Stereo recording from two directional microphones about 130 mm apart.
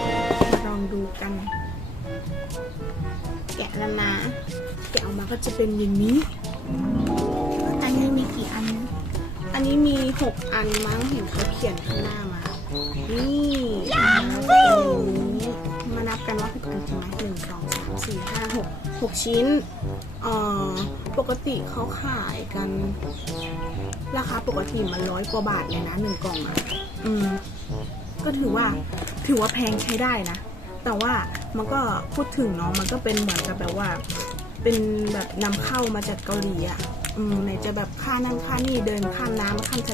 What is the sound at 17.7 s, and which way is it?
Music, centre (ahead or behind).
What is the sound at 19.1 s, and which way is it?
Speech, 25° left (ahead or behind).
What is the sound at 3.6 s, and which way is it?
Speech, 30° left (ahead or behind).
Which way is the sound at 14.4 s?
Centre (ahead or behind).